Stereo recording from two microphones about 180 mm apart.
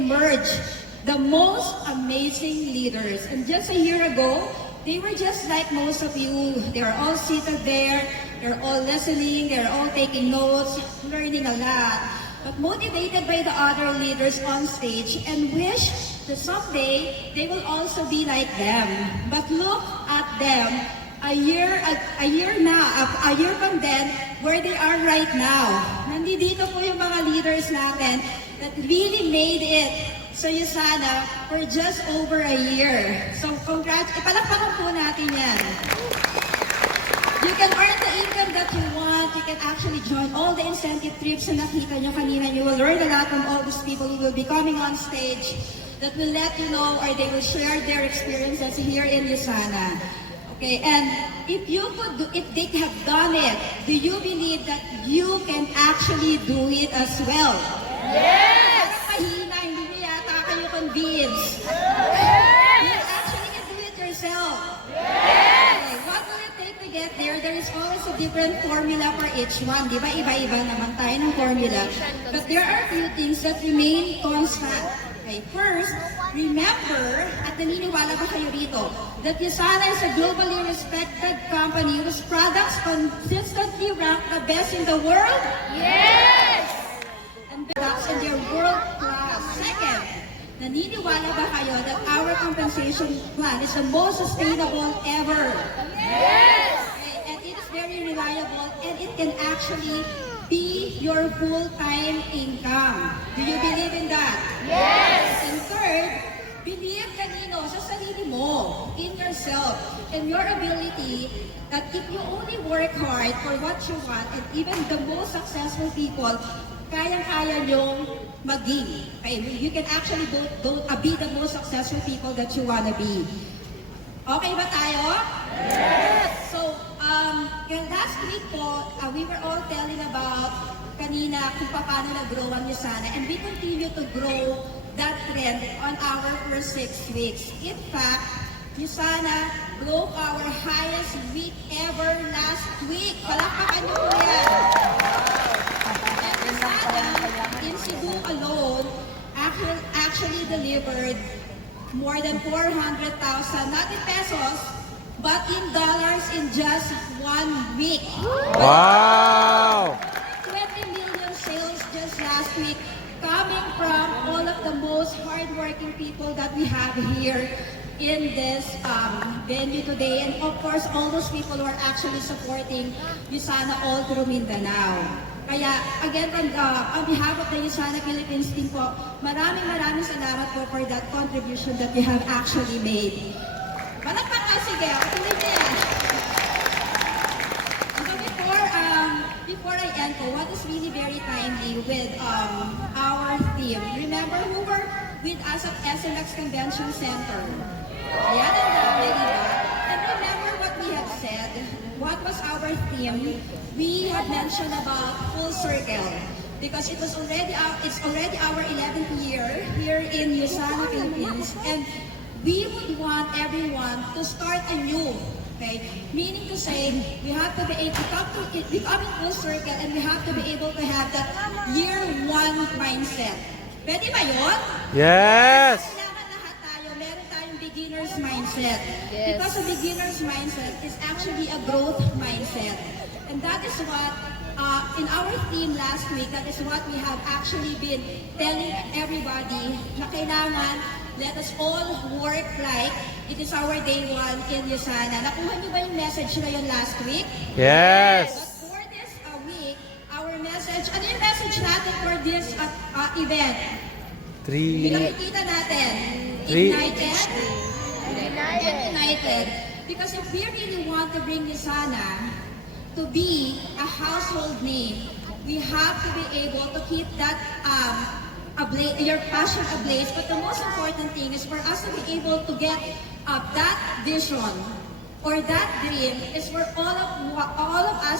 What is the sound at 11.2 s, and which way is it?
A woman's voice, 45° left (ahead or behind).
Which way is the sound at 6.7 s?
45° left (ahead or behind).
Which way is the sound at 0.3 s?
45° left (ahead or behind).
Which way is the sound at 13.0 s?
45° left (ahead or behind).